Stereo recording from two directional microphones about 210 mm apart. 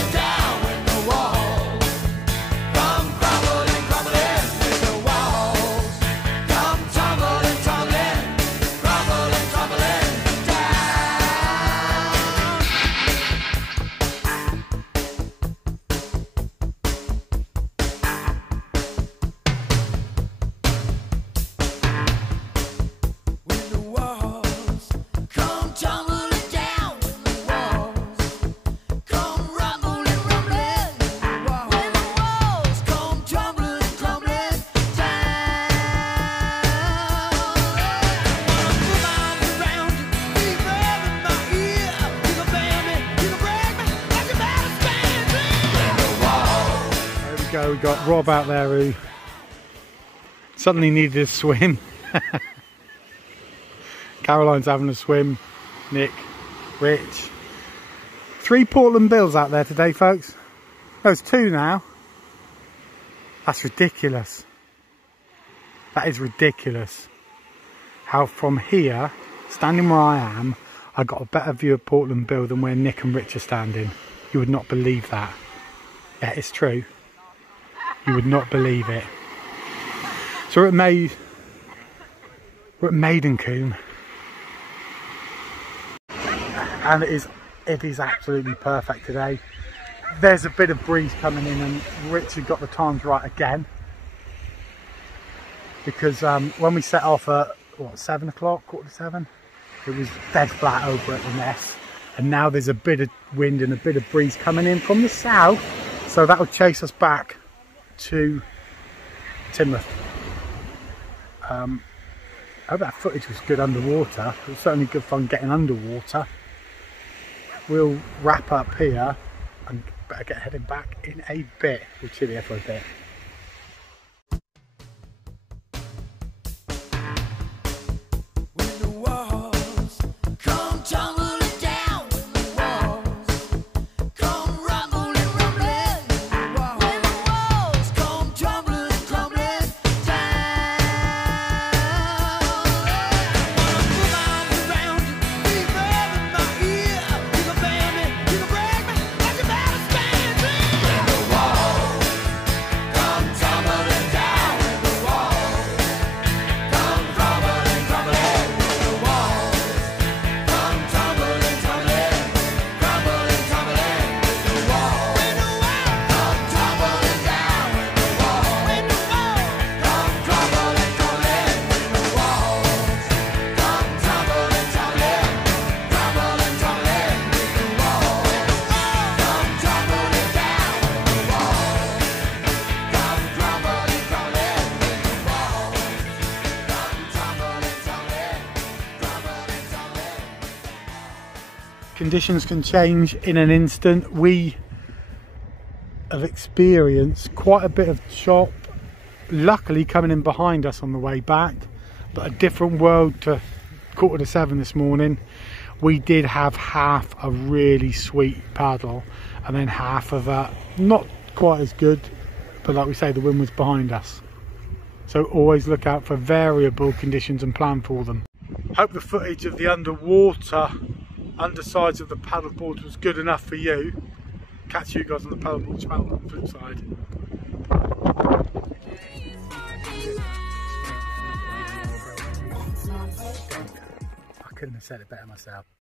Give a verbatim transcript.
Go, we got Rob out there who suddenly needed a swim. Caroline's having a swim. Nick, Rich. Three Portland Bills out there today, folks. No, it's two now. That's ridiculous. That is ridiculous. How from here, standing where I am, I got a better view of Portland Bill than where Nick and Rich are standing. You would not believe that. Yeah, it's true. You would not believe it. So we're at Maid, we're at Maidencombe, and it is it is absolutely perfect today. There's a bit of breeze coming in, and Richard got the times right again, because um, when we set off at what seven o'clock, quarter to seven, it was dead flat over at the Ness, and now there's a bit of wind and a bit of breeze coming in from the south, so that will chase us back to Teignmouth. Um, I hope that footage was good underwater. It was certainly good fun getting underwater. We'll wrap up here and better get heading back in a bit. We'll chill here for a bit. Conditions can change in an instant. We have experienced quite a bit of chop, luckily coming in behind us on the way back, but a different world to quarter to seven this morning. We did have half a really sweet paddle and then half of a not quite as good, but like we say, the wind was behind us. So always look out for variable conditions and plan for them. Hope the footage of the underwater undersides of the paddleboard was good enough for you. Catch you guys on the paddleboard channel on the flip side. I couldn't have said it better myself.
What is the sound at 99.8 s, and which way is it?
Speech, centre (ahead or behind).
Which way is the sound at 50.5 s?
5° left (ahead or behind).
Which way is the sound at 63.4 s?
10° left (ahead or behind).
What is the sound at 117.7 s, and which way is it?
Speech, 15° left (ahead or behind).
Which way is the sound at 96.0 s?
Centre (ahead or behind).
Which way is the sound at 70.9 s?
10° left (ahead or behind).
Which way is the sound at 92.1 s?
15° left (ahead or behind).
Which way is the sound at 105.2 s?
15° left (ahead or behind).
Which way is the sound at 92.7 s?
5° left (ahead or behind).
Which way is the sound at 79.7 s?
Centre (ahead or behind).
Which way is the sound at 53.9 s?
5° left (ahead or behind).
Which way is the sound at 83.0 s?
5° left (ahead or behind).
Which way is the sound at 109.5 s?
5° left (ahead or behind).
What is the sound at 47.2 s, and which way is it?
Speech, centre (ahead or behind).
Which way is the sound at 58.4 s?
10° left (ahead or behind).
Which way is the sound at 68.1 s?
10° left (ahead or behind).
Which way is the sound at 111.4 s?
Centre (ahead or behind).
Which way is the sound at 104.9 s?
30° left (ahead or behind).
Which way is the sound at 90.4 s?
5° left (ahead or behind).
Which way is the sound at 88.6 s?
Centre (ahead or behind).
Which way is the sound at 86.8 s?
10° left (ahead or behind).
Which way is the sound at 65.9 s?
10° left (ahead or behind).